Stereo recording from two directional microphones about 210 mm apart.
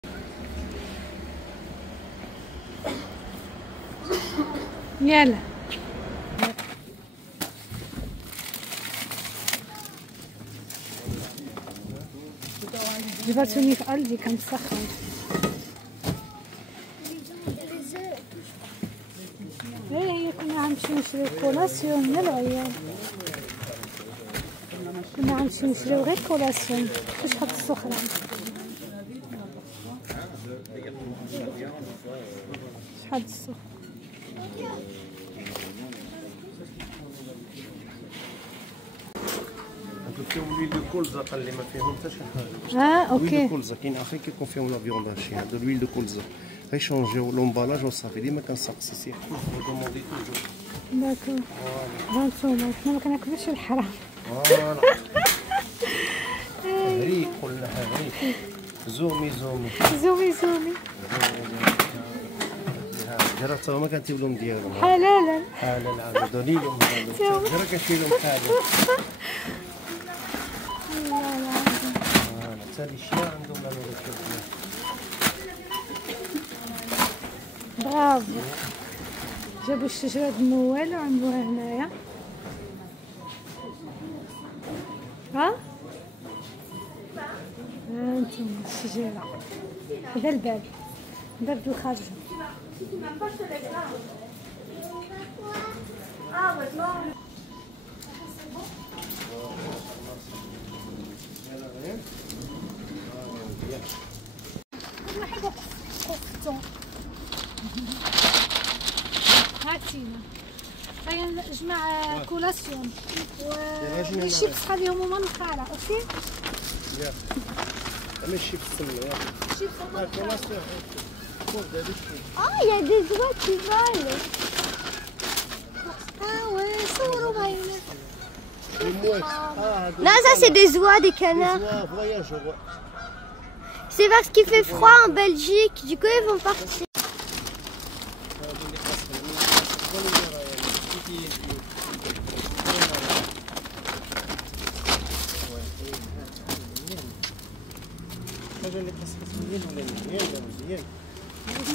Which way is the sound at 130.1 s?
10° right (ahead or behind).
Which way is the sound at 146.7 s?
25° left (ahead or behind).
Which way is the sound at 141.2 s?
25° left (ahead or behind).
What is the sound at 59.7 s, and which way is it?
Speech, centre (ahead or behind).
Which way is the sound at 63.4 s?
30° left (ahead or behind).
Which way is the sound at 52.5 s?
Centre (ahead or behind).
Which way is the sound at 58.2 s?
Centre (ahead or behind).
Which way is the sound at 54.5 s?
5° left (ahead or behind).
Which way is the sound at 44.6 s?
45° left (ahead or behind).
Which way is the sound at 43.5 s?
35° left (ahead or behind).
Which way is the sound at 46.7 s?
45° left (ahead or behind).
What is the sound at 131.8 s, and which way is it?
Speech, 35° right (ahead or behind).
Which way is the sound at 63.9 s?
40° left (ahead or behind).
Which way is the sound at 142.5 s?
15° right (ahead or behind).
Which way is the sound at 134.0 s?
Centre (ahead or behind).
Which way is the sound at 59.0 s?
30° left (ahead or behind).